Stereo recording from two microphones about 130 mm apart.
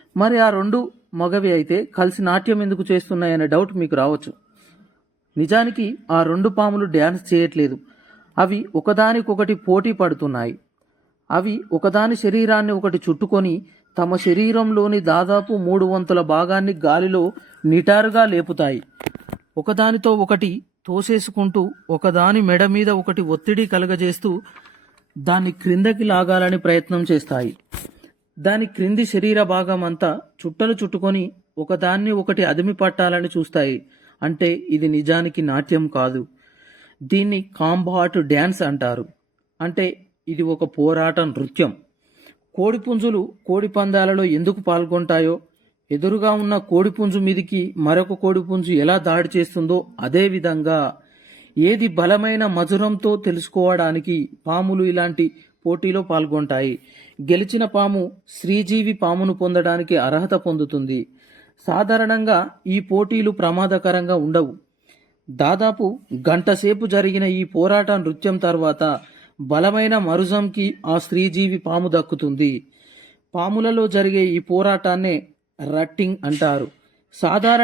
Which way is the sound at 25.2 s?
35° right (ahead or behind).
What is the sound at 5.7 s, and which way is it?
Speech, 20° right (ahead or behind).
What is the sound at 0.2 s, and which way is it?
Speech, 25° right (ahead or behind).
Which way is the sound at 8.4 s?
20° right (ahead or behind).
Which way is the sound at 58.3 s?
30° right (ahead or behind).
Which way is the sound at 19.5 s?
40° right (ahead or behind).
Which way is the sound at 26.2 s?
5° left (ahead or behind).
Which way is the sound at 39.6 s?
25° right (ahead or behind).